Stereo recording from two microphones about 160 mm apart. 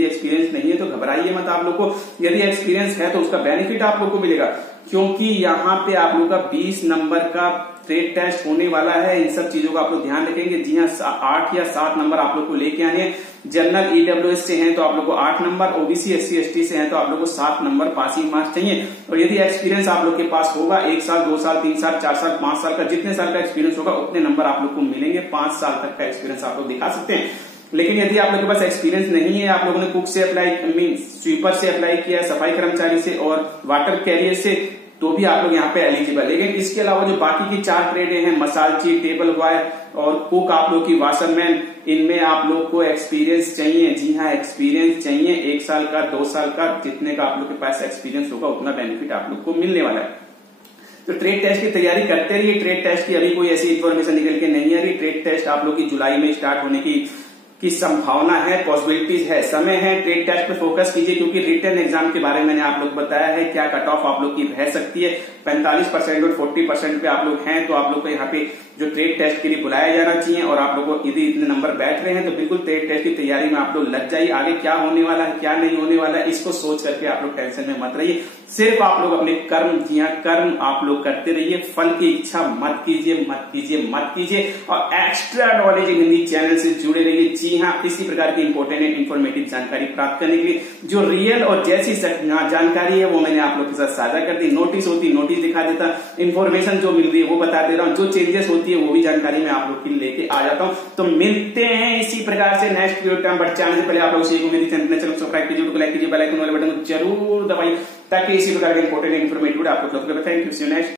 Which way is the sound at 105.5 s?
15° right (ahead or behind).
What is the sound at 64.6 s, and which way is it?
Speech, 10° right (ahead or behind).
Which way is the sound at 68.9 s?
15° right (ahead or behind).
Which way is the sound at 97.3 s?
15° right (ahead or behind).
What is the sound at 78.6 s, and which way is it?
A man's voice, 15° right (ahead or behind).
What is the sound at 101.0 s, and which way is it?
A man's voice, 15° right (ahead or behind).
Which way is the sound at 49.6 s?
15° right (ahead or behind).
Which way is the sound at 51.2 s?
15° right (ahead or behind).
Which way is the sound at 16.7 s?
15° right (ahead or behind).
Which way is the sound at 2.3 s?
15° right (ahead or behind).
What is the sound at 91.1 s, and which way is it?
A man's voice, 15° right (ahead or behind).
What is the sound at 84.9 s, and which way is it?
A man's voice, 15° right (ahead or behind).